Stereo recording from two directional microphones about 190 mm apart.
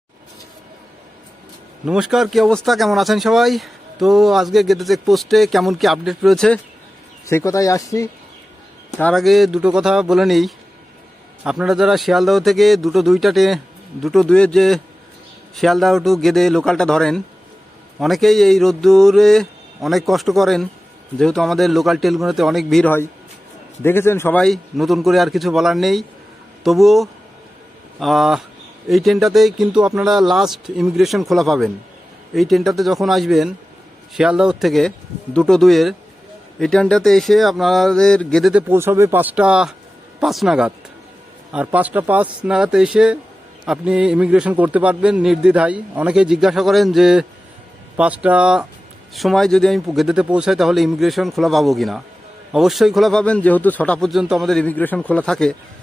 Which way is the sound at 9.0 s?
5° left (ahead or behind).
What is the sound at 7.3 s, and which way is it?
Speech, 15° left (ahead or behind).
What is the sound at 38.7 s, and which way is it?
A man's voice, 10° right (ahead or behind).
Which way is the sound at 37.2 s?
Centre (ahead or behind).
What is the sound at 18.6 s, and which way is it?
A man's voice, centre (ahead or behind).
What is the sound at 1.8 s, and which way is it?
Speech, 5° right (ahead or behind).